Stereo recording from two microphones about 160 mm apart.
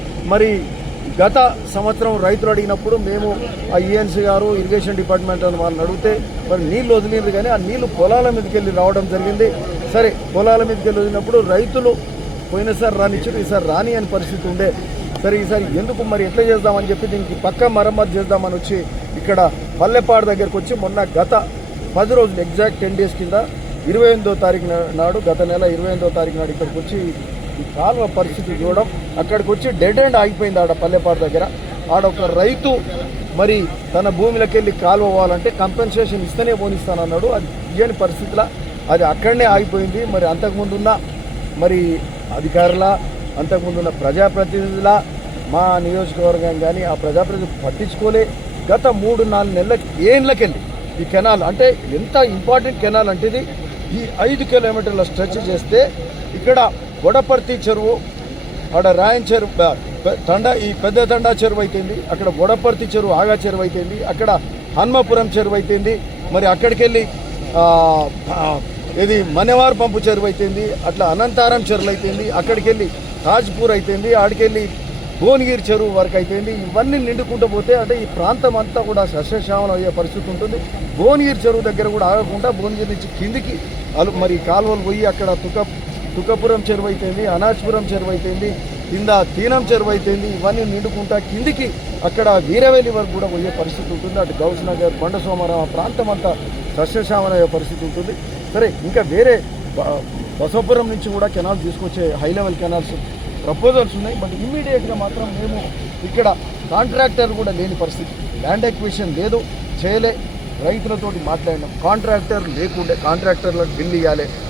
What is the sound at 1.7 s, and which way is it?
Speech, 30° right (ahead or behind).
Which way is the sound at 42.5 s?
35° right (ahead or behind).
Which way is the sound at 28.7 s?
35° right (ahead or behind).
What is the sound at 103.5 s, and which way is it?
Speech, 25° right (ahead or behind).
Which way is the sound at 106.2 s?
30° right (ahead or behind).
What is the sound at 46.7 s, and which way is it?
Speech, 30° right (ahead or behind).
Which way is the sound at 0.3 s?
25° right (ahead or behind).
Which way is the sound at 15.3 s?
25° right (ahead or behind).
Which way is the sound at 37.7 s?
30° right (ahead or behind).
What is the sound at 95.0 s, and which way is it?
Speech, 30° right (ahead or behind).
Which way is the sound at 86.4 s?
30° right (ahead or behind).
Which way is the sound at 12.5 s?
30° right (ahead or behind).